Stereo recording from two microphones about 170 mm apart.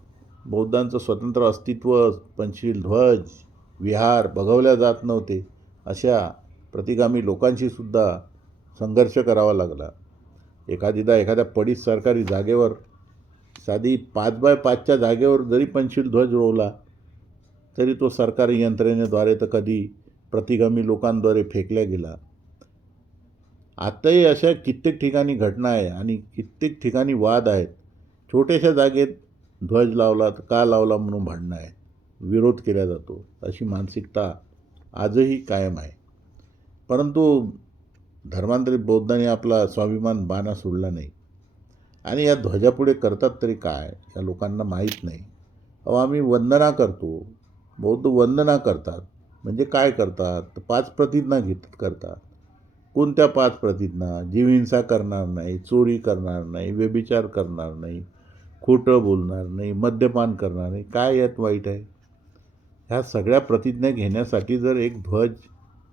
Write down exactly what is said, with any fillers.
बौद्धांचं स्वतंत्र अस्तित्व, पंचशील ध्वज, विहार बघवल्या जात नव्हते. अशा प्रतिगामी लोकांशीसुद्धा संघर्ष करावा लागला. एखादीदा एखाद्या पडीत सरकारी जागेवर साधी पाच बाय पाचच्या जागेवर जरी पंचशील ध्वज रोवला तरी तो सरकारी यंत्रणेद्वारे तर कधी प्रतिगामी लोकांद्वारे फेकल्या गेला. आत्ताही अशा कित्येक ठिकाणी घटना आहे आणि कित्येक ठिकाणी वाद आहेत. छोट्याशा जागेत ध्वज लावला तर का लावला म्हणून भांडणं आहे, विरोध केला जातो. अशी मानसिकता आजही कायम आहे. परंतु धर्मांतरित बौद्धांनी आपला स्वाभिमान बाणा सोडला नाही आणि या ध्वजापुढे करतात तरी काय या लोकांना माहीत नाही. अहो आम्ही वंदना करतो, बौद्ध वंदना करतात म्हणजे काय करतात तर पाच प्रतिज्ञा घेत करतात. कोणत्या पाच प्रतिज्ञा? जीवहिंसा करणार नाही, चोरी करणार नाही, व्यभिचार करणार नाही, खोटं बोलणार नाही, मद्यपान करणार नाही. काय यात वाईट आहे? ह्या सगळ्या प्रतिज्ञा घेण्यासाठी जर एक ध्वज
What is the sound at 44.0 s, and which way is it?
Speech, 20° right (ahead or behind).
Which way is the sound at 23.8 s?
15° right (ahead or behind).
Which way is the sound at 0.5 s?
15° right (ahead or behind).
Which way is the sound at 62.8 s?
15° right (ahead or behind).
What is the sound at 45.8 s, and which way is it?
Speech, 15° right (ahead or behind).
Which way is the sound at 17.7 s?
15° right (ahead or behind).